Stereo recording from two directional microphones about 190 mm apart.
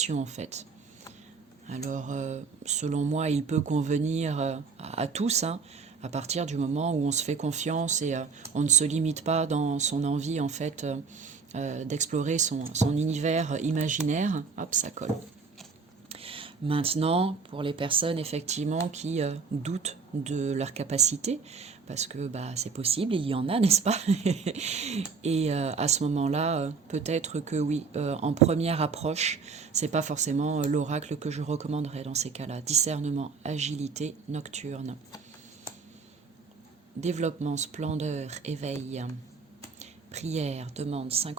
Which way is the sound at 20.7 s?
35° right (ahead or behind).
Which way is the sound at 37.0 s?
35° right (ahead or behind).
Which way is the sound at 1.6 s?
40° right (ahead or behind).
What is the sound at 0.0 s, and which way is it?
Speech, 35° right (ahead or behind).